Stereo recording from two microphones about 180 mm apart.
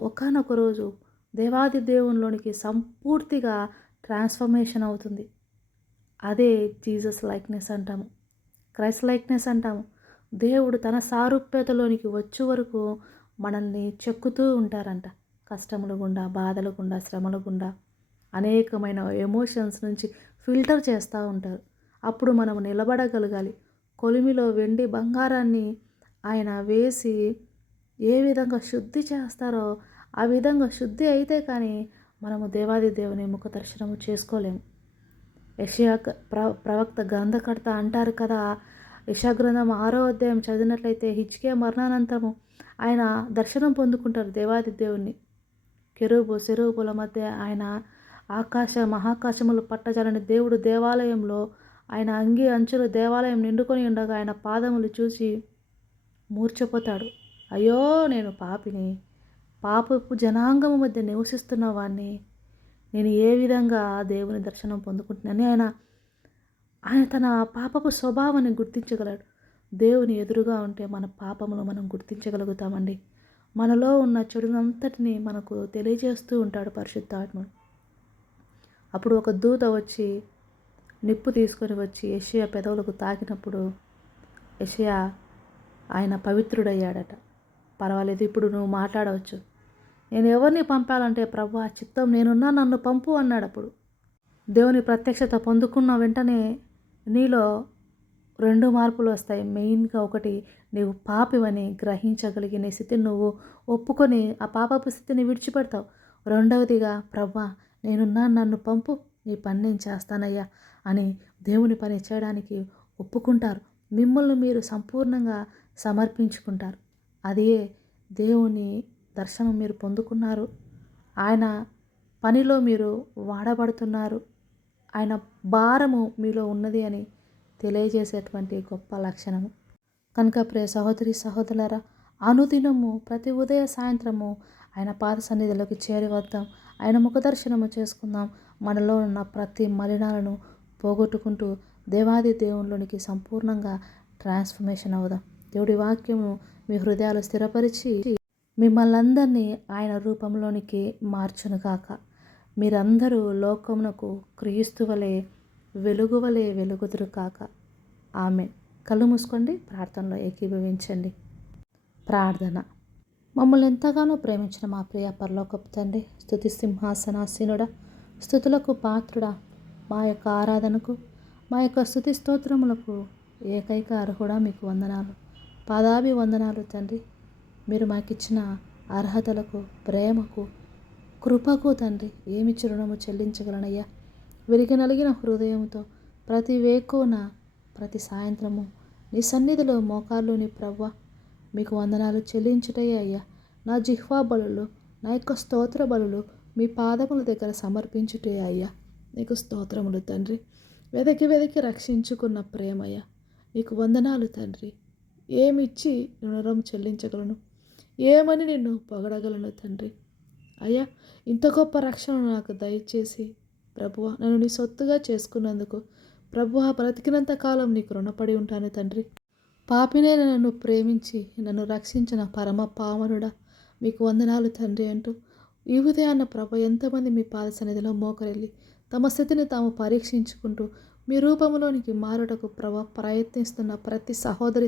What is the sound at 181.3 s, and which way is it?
Speech, 15° left (ahead or behind).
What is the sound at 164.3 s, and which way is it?
Speech, 15° left (ahead or behind).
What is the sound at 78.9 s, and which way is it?
Speech, 10° left (ahead or behind).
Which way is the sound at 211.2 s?
25° left (ahead or behind).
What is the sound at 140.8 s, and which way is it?
A woman's voice, 15° left (ahead or behind).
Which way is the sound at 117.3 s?
15° left (ahead or behind).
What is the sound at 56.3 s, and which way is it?
Speech, 10° left (ahead or behind).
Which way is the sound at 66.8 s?
10° left (ahead or behind).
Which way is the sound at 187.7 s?
20° left (ahead or behind).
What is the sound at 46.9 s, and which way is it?
Speech, 10° left (ahead or behind).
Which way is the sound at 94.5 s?
10° left (ahead or behind).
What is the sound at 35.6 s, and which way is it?
A woman's voice, 10° left (ahead or behind).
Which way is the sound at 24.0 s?
10° left (ahead or behind).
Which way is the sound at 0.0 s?
15° left (ahead or behind).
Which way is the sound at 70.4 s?
10° left (ahead or behind).